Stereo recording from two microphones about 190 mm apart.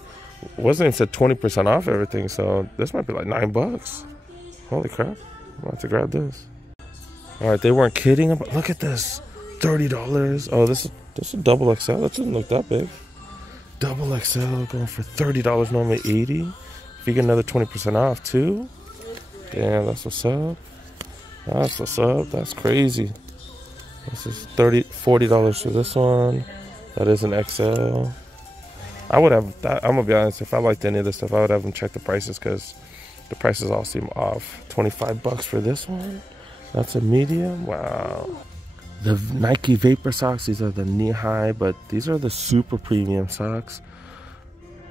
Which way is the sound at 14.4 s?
Centre (ahead or behind).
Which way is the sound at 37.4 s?
Centre (ahead or behind).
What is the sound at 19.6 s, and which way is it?
Speech, 15° right (ahead or behind).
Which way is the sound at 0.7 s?
Centre (ahead or behind).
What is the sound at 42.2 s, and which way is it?
Speech, 35° right (ahead or behind).